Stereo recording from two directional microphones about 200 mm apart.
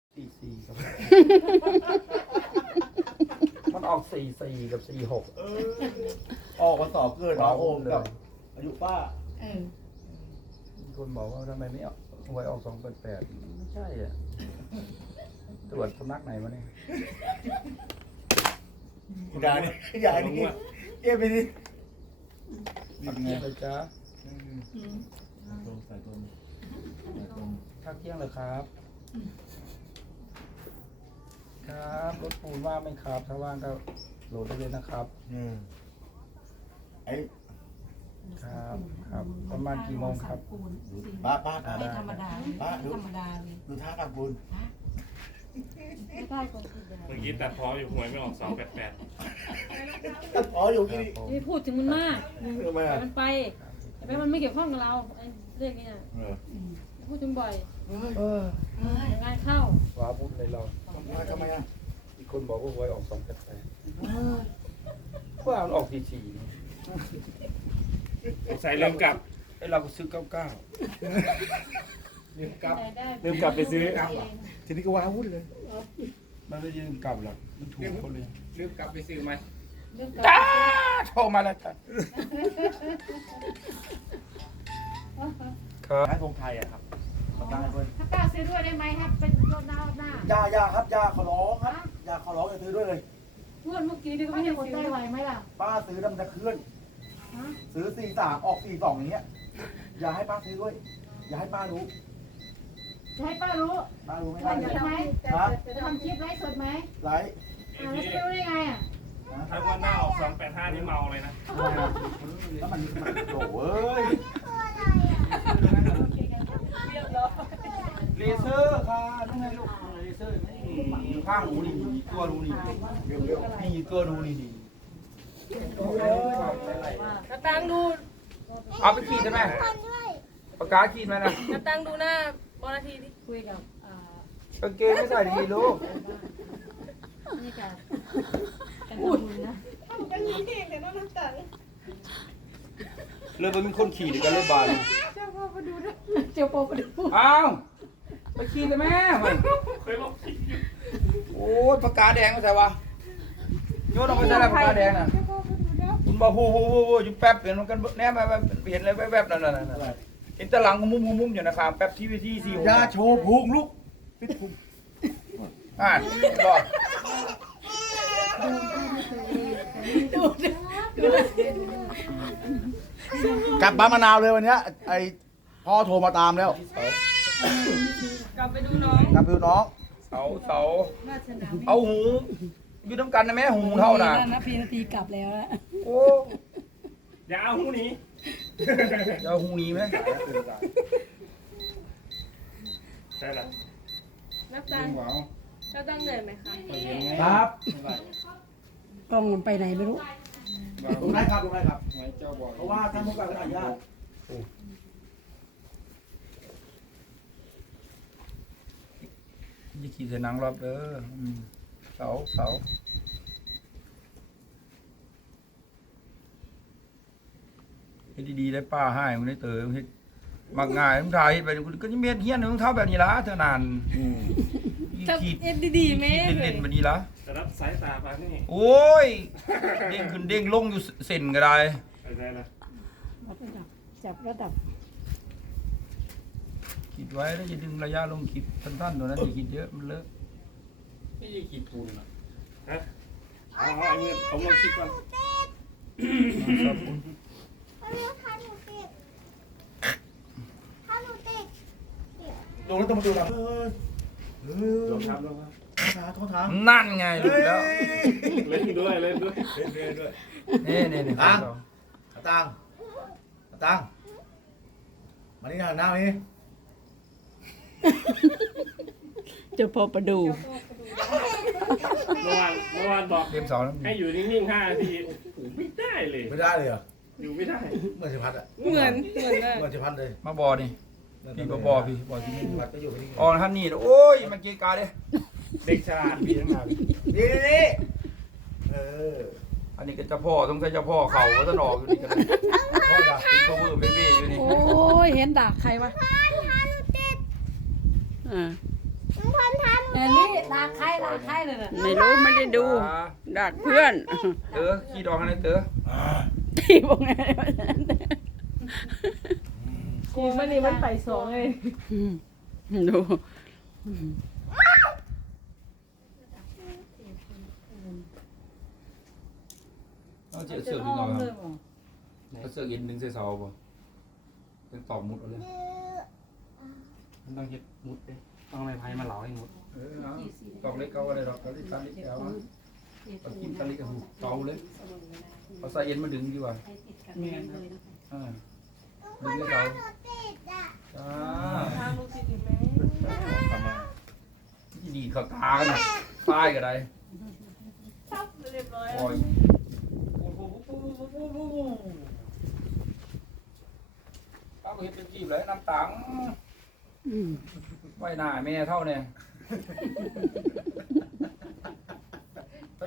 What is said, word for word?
สี่สี่ครับมันออกสี่สี่กับสี่หกออกมาสอบเกิดน้องโอมกับอายุป้าคนบอกว่าทำไมไม่ออกหวยออกสองแปดแปดไม่ใช่อ่ะตรวจสำนักไหนวะเนี่ยยาเนี่ยยานี่เอ๊ะไปดิทักเที่ยงเลยจ้าตรงใส่ตรงทักเที่ยงเลยครับครับรถปูนว่างไหมครับถ้าว่างก็โหลดได้เลยนะครับอืมไอ้ครับครับประมาณกี่โมงครับป้าป้าไม่ธรรมดาป้าดูธรรมดาเลยดูท่าทางปูนเมื่อกี้ตัดพ้ออยู่หวยไม่ออกสองแปดแปดตัดพ้ออยู่ที่นี่พูดถึงมันมากมันไปแต่มันไม่เกี่ยวข้องกับเราเรื่องนี้นะพูดถึงบ่อยงานเข้าว้าพูดเลยเราทำไมอ่ะอีกคนบอกว่าหวยออกสองแปดแปดว่ามันออกสี่สี่ใส่ลืมกลับไอ้เราก็ซื้อเก้าเก้าลืมกลับลืมกลับไปซื้อทีนี้ก็ว้าวุ่นเลยมันไม่ลืมกลับหรอกมันถูกคนเลยลืมกลับไปซื้อไหมจ้าโทรมาแล้วจ้าครับให้ธงไทยอ่ะครับได้ด้วยถ้ากล้าซื้อด้วยได้ไหมครับเป็นรถหน้ารถหน้ายายาครับยาขอร้องครับยาขอร้องจะซื้อด้วยเลยเพื่อนเมื่อกี้นี่ก็ไม่ให้คนได้ไหวไหมล่ะป้าซื้อดำจะเคลื่อนซื้อสี่สามออกสี่สองอย่างเงี้ยอย่าให้ป้าซื้อด้วยอย่าให้ป้ารู้จะให้ป้ารู้ป้ารู้ไหมป้าจะไหมจะทำคลิปไลฟ์สดไหมไลฟ์แล้วจะรู้ได้ไงอ่ะถ้าวันหน้าออกสองแปดห้านี่เมาเลยนะแล้วมันโอ้ยเลเซอร์ค่ะนั่นไงลูกเลเซอร์ข้างหูนี่ตัวรูนี่นี่ตัวรูนี่ดีกระตังดูเอาไปขีดใช่ไหมปากกาขีดไหมนะกระตังดูหน้าบอลนาทีที่คุยกับกางเกงไม่ใส่ดีลูกนี่ค่ะกันบุญนะกันยิ้มเก่งแต่น้องน้ำตาลเลยมันมีคนขี่กันเลยบานเจ้าพ่อมาดูนะเจ้าพ่อมาดูอ้าวไปขี่เลยแม่เคยบอกขี่โอ้ยปากกาแดงไม่ใช่วะโยนออกไปใช่ไหมปากกาแดงน่ะคุณบอกฮู้ฮู้ฮู้อยู่แป๊บเห็นมันกันแน่มาเห็นอะไรแวบๆนั่นน่ะเห็นตะหลังมุมมุมอยู่นะครับแป๊บทีวีที่สี่ยาโชว์พุงลูกติดพุงอ่านก่อนดูดูกลับบ้านมะนาวเลยวันนี้ไอพ่อโทรมาตามแล้วกลับไปดูน้องกลับไปดูน้องเสาเสาเอาหูอยู่น้ำกันนะแม่หูเท่าน่ะนาทีนาทีกลับแล้วละโอ้อย่าเอาหูนี้อย่าเอาหูนี้ไหมใช่ละนับตังค์นับตังค์เหนื่อยไหมคะครับ กล้องมันไปไหนไม่รู้ลงได้ครับลงได้ครับเพราะว่าท่านผู้การก็อนุญาตยี่ขี่เสนังรอบเด้อเสาเสาให้ดีๆได้ป้าให้มึงได้เต๋อมึงมักง่ายมึงถ่ายไปก็ยังเมียนเฮี้ยนมึงเท่าแบบนี้ละเท่านานขีดเอ็ดดีๆไหมเล่นๆแบบนี้ละจะรับสายตาไปนี่โอ้ยเด้งขึ้นเด้งลงอยู่เส้นก็ได้ไปได้ละจับระดับขีดไว้แล้วจะดึงระยะลงขีดสั้นๆตัวนั้นอย่าขีดเยอะมันเลอะไม่ใช่ขีดปูนนะฮะเอาเอาเงินเอาลงขีดก่อนลงแล้วต้องมาดูเราลงทำลงครับท้องทางนั่นไงดูแล้วเล่นด้วยเล่นด้วยเล่นด้วยนี่นี่นี่ตังตังตังมานี่หน้าหน้านี่เจ้าพ่อประดูเมื่อวานเมื่อวานบอกเกมสองให้อยู่นิ่งๆห้านาทีไม่ได้เลยไม่ได้เลยเหรออยู่ไม่ได้เหมือนสิพัดอ่ะเหมือนเหมือนเหมือนสิพัดเลยมาบอนี่พี่บอพี่บอที่นี่อ๋อท่านนี่โอ้ยมันเกกาเลยเด็กชาพี่ทั้งนั้นนี่นี่เอออันนี้ก็เจ้าพ่อต้องใช้เจ้าพ่อเข่าก็ต้องออกอยู่นี่กันพ่อดักพ่อมือเบ้ๆอยู่นี่โอ้ยเห็นดักใครวะอ่าแต่นี่ดักใครดักใครเลยนะไม่รู้ไม่ได้ดูดักเพื่อนเต๋อขี้ดองอะไรเต๋อขี้บอกไงกูไม่ได้มันไปสองเลยดูเอาเจี๊ยบเสือกดีกว่าครับเสือกเย็นดึงใส่เสาป่ะเป็นตอกมุดเอาเลยมันต้องเห็ดมุดเลยต้องอะไรพายมาเหลาให้มุดตอกเล็กเกาอะไรหรอกตอกเล็กตาเล็กเอามาตอกกินตาเล็กกับหูเกาเลยเอาใส่เย็นมาดึงดีกว่าแม่อ่าดึงให้เราจ้าที่ดีเขาตากันนะป้ายกันได้เรียบร้อยโอ้ยป้าก็เห็นเป็นจีบเลยน้ำตังไว้หน้าแม่เท่าเนี่ย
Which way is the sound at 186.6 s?
45° right (ahead or behind).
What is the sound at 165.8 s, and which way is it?
Speech, centre (ahead or behind).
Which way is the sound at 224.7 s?
30° right (ahead or behind).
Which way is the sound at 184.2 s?
40° right (ahead or behind).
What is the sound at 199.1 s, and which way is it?
Speech, 40° right (ahead or behind).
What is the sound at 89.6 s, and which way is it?
Speech, 15° left (ahead or behind).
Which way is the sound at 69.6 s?
5° right (ahead or behind).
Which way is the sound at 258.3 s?
35° right (ahead or behind).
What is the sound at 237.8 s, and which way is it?
Speech, 5° right (ahead or behind).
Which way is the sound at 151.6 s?
40° left (ahead or behind).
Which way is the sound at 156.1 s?
10° left (ahead or behind).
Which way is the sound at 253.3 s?
55° left (ahead or behind).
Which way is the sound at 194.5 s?
40° right (ahead or behind).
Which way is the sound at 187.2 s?
55° left (ahead or behind).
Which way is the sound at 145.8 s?
5° right (ahead or behind).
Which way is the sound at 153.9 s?
10° left (ahead or behind).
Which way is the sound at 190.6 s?
45° right (ahead or behind).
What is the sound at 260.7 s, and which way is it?
Speech, 10° left (ahead or behind).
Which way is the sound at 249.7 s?
5° right (ahead or behind).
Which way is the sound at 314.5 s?
10° right (ahead or behind).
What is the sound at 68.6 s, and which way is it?
Speech, 55° left (ahead or behind).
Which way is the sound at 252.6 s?
55° left (ahead or behind).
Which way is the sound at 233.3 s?
35° right (ahead or behind).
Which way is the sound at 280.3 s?
Centre (ahead or behind).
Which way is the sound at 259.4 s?
25° right (ahead or behind).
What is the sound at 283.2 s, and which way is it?
A man's voice, 10° right (ahead or behind).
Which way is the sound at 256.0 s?
60° left (ahead or behind).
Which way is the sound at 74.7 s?
50° left (ahead or behind).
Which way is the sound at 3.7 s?
10° left (ahead or behind).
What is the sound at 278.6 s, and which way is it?
A child's voice, 50° right (ahead or behind).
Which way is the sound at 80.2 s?
5° left (ahead or behind).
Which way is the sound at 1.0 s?
5° right (ahead or behind).